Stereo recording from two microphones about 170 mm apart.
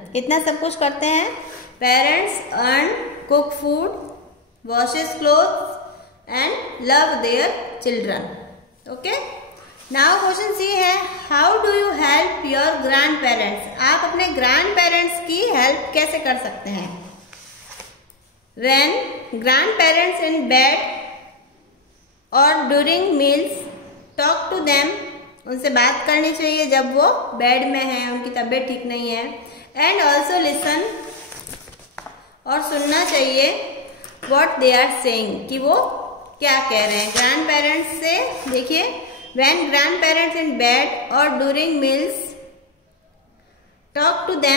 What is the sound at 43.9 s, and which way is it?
A woman's voice, 70° left (ahead or behind).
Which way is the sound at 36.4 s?
70° left (ahead or behind).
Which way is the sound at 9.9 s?
60° left (ahead or behind).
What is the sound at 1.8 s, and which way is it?
Speech, 65° left (ahead or behind).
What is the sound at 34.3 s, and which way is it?
A woman's voice, 65° left (ahead or behind).